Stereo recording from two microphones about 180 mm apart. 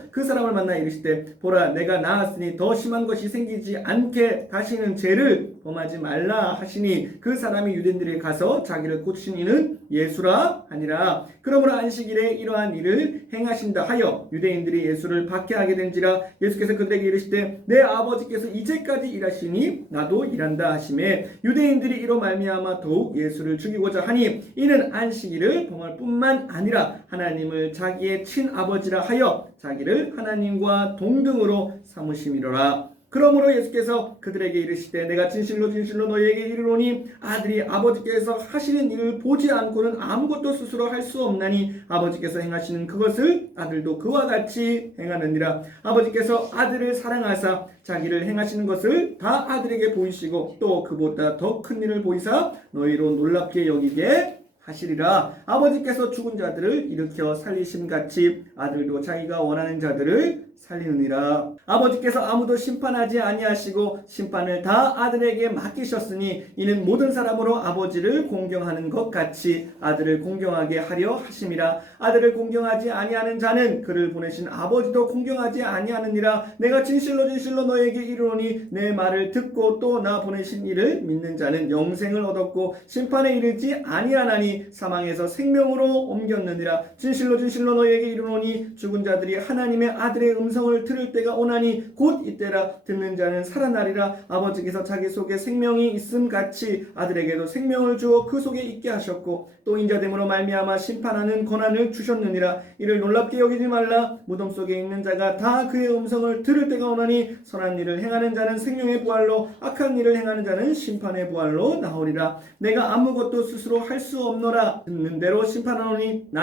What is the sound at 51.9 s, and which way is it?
Speech, 10° right (ahead or behind).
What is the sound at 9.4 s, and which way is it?
Speech, 10° right (ahead or behind).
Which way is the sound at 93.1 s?
15° right (ahead or behind).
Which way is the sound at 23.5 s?
10° right (ahead or behind).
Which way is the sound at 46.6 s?
10° right (ahead or behind).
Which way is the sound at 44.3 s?
10° right (ahead or behind).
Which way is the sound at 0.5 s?
15° right (ahead or behind).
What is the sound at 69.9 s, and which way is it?
A man's voice, 15° right (ahead or behind).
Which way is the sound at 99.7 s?
15° right (ahead or behind).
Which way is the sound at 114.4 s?
15° right (ahead or behind).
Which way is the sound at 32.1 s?
10° right (ahead or behind).